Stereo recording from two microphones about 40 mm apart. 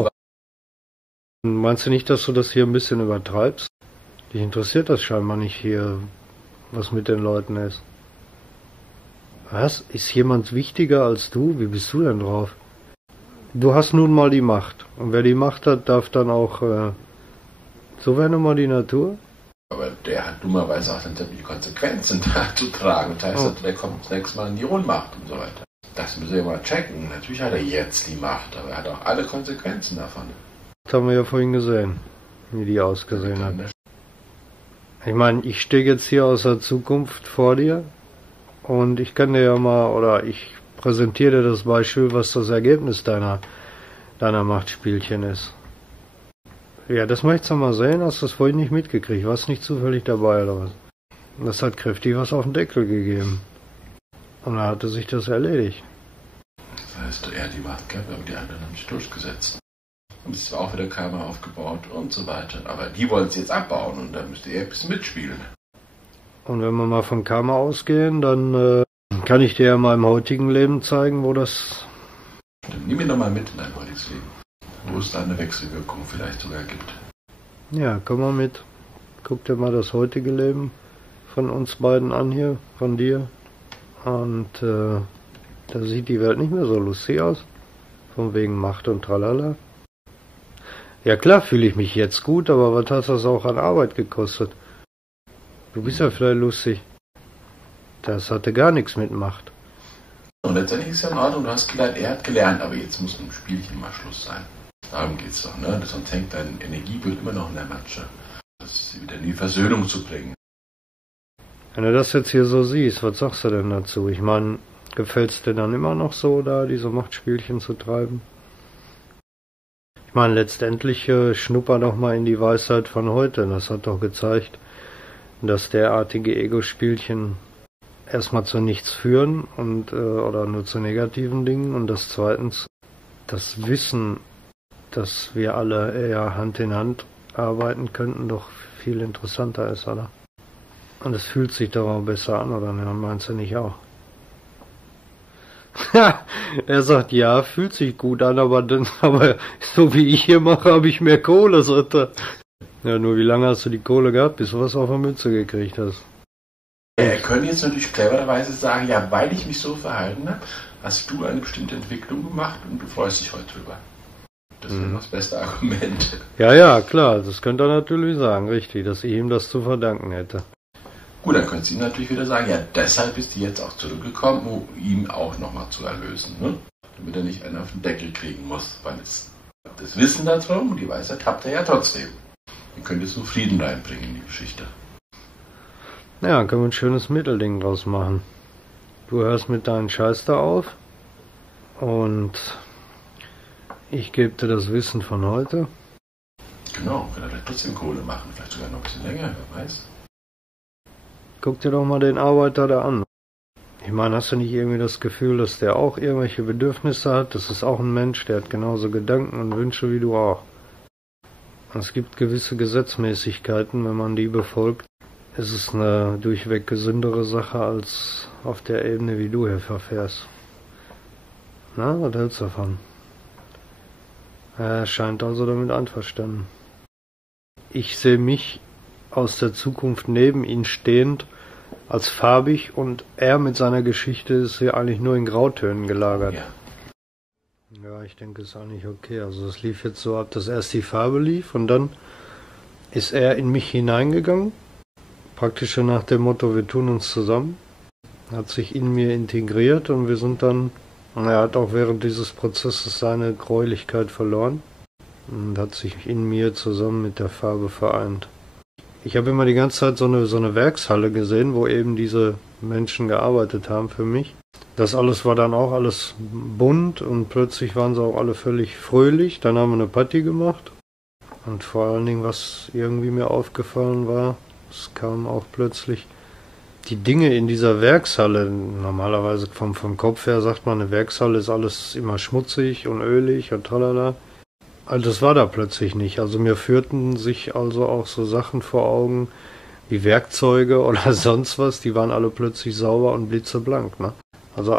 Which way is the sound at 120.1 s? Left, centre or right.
Left.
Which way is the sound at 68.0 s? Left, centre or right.
Left.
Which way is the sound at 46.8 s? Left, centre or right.
Left.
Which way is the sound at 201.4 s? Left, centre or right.
Left.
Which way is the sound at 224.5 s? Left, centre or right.
Left.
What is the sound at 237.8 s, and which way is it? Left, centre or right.
Speech, centre.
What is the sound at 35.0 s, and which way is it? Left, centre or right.
Speech, left.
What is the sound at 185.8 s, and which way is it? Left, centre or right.
Speech, left.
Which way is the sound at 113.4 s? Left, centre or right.
Left.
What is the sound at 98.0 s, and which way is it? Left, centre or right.
Speech, left.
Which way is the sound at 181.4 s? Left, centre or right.
Left.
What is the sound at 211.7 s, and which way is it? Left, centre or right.
Speech, left.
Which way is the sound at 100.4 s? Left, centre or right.
Left.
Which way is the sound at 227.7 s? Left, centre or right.
Left.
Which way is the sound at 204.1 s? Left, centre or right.
Left.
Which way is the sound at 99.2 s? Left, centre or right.
Left.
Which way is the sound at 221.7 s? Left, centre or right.
Left.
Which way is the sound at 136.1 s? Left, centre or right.
Left.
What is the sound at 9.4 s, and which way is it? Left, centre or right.
Speech, left.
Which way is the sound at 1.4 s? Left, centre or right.
Left.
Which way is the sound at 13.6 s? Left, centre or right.
Left.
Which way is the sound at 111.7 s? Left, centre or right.
Left.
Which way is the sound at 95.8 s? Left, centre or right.
Left.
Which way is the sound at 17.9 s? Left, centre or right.
Left.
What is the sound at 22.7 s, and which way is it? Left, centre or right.
Speech, left.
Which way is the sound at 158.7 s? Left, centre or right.
Left.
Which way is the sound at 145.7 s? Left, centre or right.
Left.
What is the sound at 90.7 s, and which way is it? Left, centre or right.
Speech, left.